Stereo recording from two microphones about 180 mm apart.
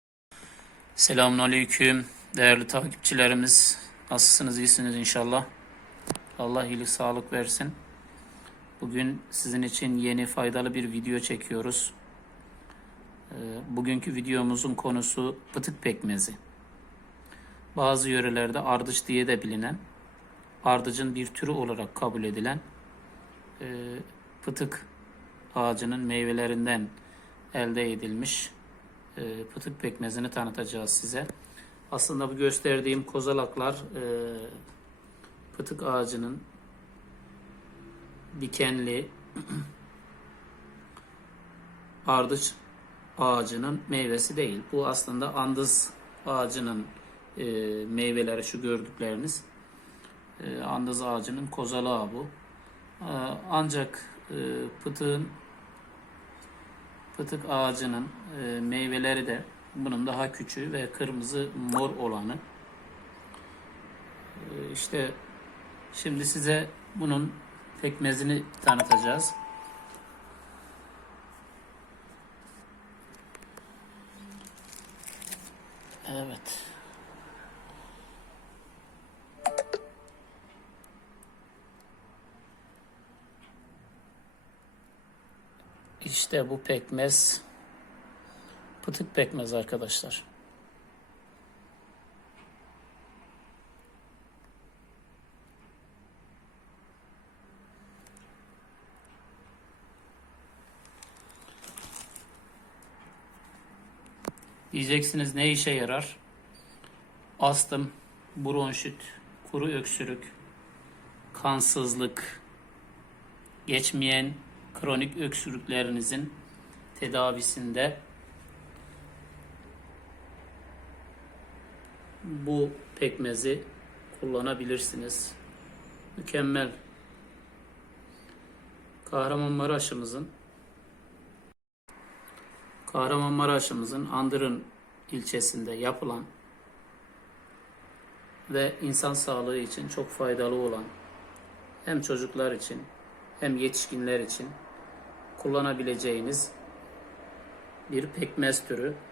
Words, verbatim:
Selamünaleyküm değerli takipçilerimiz. Nasılsınız? İyisiniz inşallah. Allah iyilik sağlık versin. Bugün sizin için yeni faydalı bir video çekiyoruz. Bugünkü videomuzun konusu pıtık pekmezi. Bazı yörelerde ardıç diye de bilinen, ardıcın bir türü olarak kabul edilen pıtık ağacının meyvelerinden elde edilmiş pıtık pekmezini tanıtacağız size. Aslında bu gösterdiğim kozalaklar pıtık ağacının dikenli ardıç ağacının meyvesi değil. Bu aslında andız ağacının e, meyveleri, şu gördükleriniz. E, andız ağacının kozalağı bu. E, ancak e, pıtığın pıtık ağacının e, meyveleri de bunun daha küçüğü ve kırmızı mor olanı. E, işte şimdi size bunun pekmezini tanıtacağız. Evet. İşte bu pekmez pıtık pekmez arkadaşlar. Diyeceksiniz ne işe yarar? Astım, bronşit, kuru öksürük, kansızlık, geçmeyen kronik öksürüklerinizin tedavisinde bu pekmezi kullanabilirsiniz. Mükemmel. Kahramanmaraş'ımızın Kahramanmaraş'ımızın Andırın ilçesinde yapılan ve insan sağlığı için çok faydalı olan, hem çocuklar için hem yetişkinler için kullanabileceğiniz bir pekmez türü.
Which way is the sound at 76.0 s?
35° left (ahead or behind).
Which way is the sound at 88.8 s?
35° left (ahead or behind).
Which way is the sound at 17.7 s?
5° right (ahead or behind).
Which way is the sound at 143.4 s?
10° left (ahead or behind).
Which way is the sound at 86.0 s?
30° left (ahead or behind).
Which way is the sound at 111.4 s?
Centre (ahead or behind).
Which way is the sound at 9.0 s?
5° right (ahead or behind).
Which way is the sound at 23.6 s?
5° right (ahead or behind).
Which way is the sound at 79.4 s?
70° left (ahead or behind).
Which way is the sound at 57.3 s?
15° left (ahead or behind).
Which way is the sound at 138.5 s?
20° left (ahead or behind).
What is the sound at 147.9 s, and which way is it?
A man's voice, 15° left (ahead or behind).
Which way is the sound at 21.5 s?
10° right (ahead or behind).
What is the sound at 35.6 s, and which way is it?
Speech, 15° left (ahead or behind).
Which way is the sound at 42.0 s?
15° left (ahead or behind).